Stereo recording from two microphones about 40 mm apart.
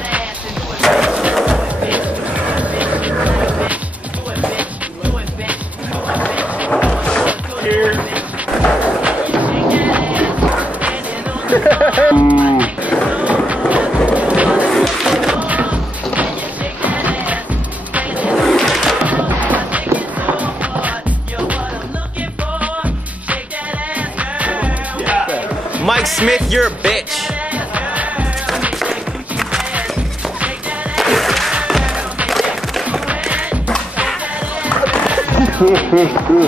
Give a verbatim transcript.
Mike Smith, you're a bitch.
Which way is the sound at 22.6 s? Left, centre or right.
Right.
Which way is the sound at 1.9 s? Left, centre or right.
Right.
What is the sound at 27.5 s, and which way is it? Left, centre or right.
Music, right.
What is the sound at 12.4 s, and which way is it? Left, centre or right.
Cattle, right.